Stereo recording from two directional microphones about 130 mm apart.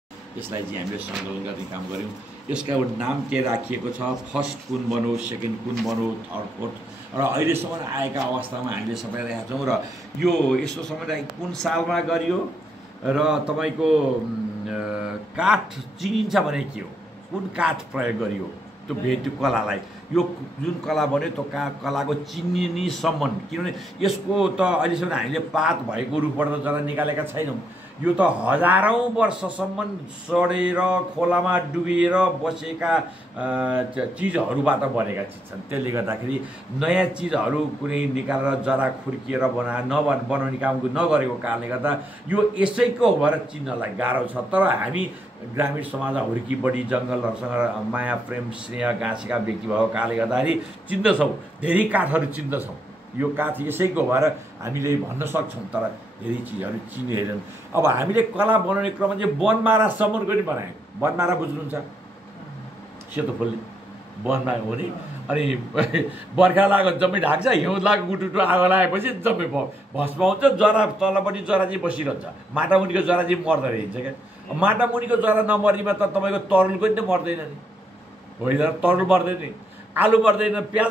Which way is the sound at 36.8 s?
5° right (ahead or behind).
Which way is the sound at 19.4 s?
5° right (ahead or behind).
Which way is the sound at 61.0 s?
20° right (ahead or behind).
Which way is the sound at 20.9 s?
Centre (ahead or behind).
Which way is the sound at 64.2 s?
10° right (ahead or behind).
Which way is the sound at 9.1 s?
5° right (ahead or behind).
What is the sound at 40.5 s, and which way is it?
A man's voice, 10° right (ahead or behind).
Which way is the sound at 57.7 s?
20° right (ahead or behind).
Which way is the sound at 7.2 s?
20° right (ahead or behind).